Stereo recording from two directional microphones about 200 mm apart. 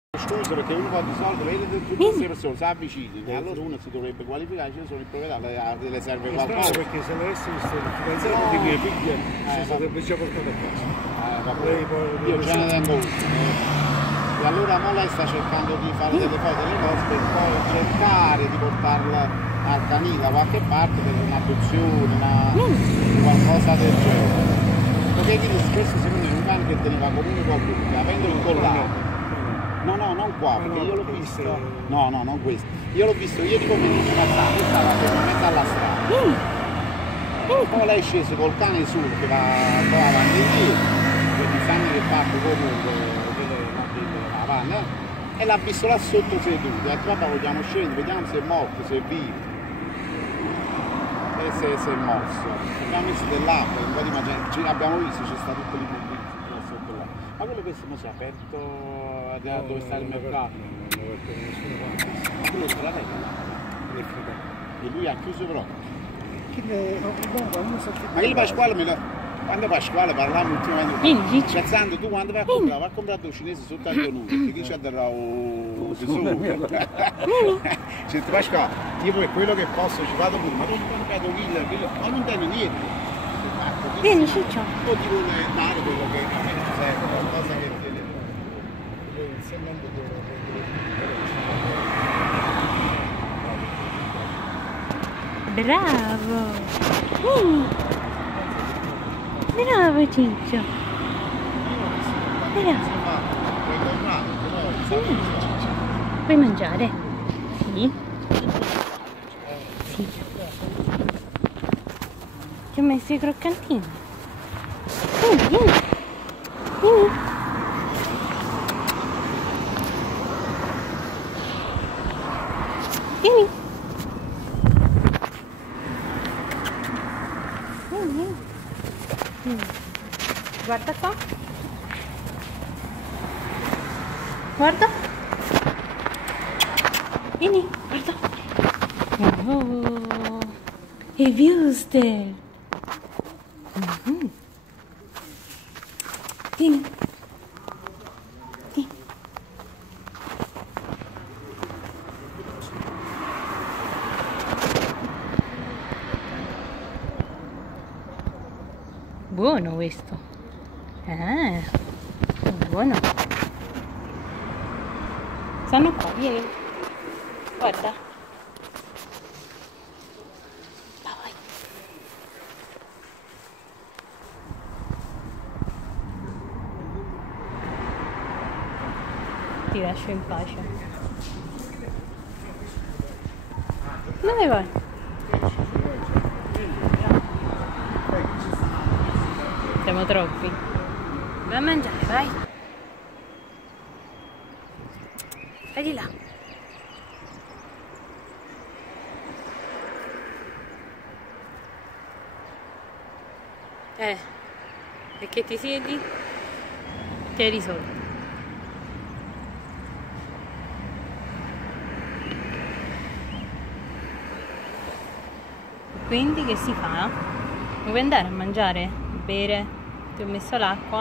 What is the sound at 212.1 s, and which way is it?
Vehicle, 50° left (ahead or behind).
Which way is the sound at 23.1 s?
45° left (ahead or behind).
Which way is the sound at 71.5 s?
45° left (ahead or behind).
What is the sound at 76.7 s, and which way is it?
Speech, 45° left (ahead or behind).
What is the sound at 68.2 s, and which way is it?
Speech, 45° left (ahead or behind).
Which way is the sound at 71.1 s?
25° left (ahead or behind).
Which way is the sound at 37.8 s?
45° left (ahead or behind).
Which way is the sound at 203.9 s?
5° right (ahead or behind).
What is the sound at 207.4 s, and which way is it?
A woman's voice, 5° right (ahead or behind).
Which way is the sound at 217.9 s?
Centre (ahead or behind).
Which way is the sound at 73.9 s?
Centre (ahead or behind).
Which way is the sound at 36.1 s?
Centre (ahead or behind).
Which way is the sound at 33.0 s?
50° left (ahead or behind).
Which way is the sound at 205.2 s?
5° right (ahead or behind).